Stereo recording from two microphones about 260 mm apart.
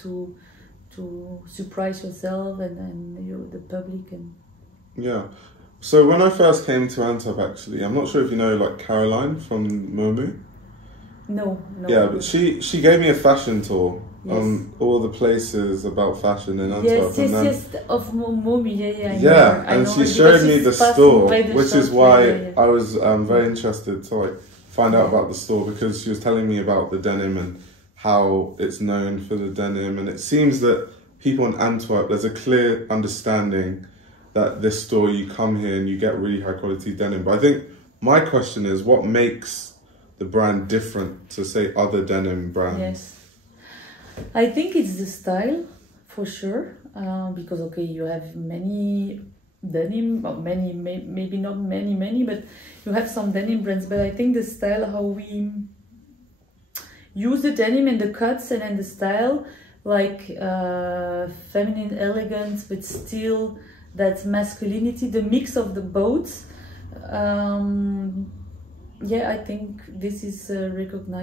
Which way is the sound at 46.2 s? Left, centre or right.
Right.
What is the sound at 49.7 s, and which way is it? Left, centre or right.
A man's voice, centre.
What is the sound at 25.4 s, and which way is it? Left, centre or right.
Speech, right.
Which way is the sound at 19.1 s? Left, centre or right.
Right.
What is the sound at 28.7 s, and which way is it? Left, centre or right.
Speech, right.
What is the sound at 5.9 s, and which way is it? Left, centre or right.
Speech, right.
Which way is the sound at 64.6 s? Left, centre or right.
Centre.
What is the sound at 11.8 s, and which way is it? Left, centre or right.
Speech, right.